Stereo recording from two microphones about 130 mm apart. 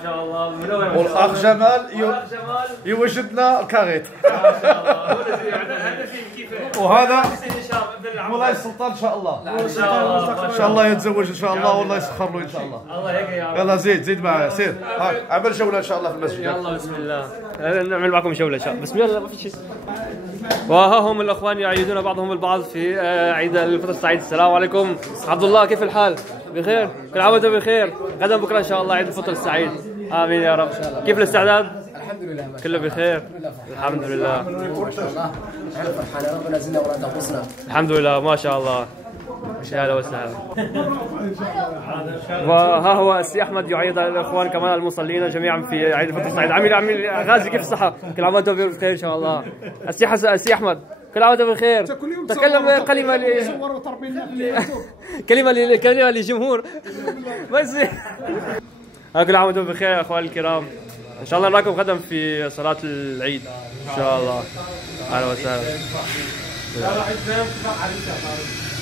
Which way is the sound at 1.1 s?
20° right (ahead or behind).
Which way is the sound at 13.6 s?
10° right (ahead or behind).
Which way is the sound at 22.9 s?
5° left (ahead or behind).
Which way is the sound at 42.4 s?
25° left (ahead or behind).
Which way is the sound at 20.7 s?
5° left (ahead or behind).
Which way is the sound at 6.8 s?
15° right (ahead or behind).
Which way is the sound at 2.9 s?
10° right (ahead or behind).